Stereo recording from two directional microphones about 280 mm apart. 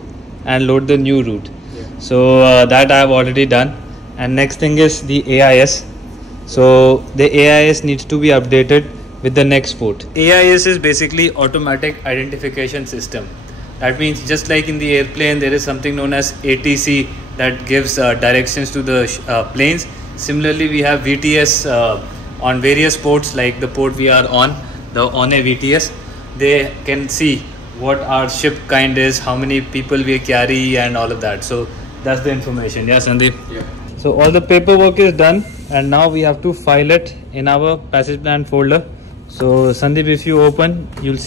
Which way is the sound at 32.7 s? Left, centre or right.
Left.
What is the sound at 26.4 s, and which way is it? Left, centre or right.
Speech, centre.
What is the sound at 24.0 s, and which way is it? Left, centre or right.
A man's voice, left.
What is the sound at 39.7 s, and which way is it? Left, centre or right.
A man's voice, centre.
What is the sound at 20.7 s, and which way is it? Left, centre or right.
Speech, centre.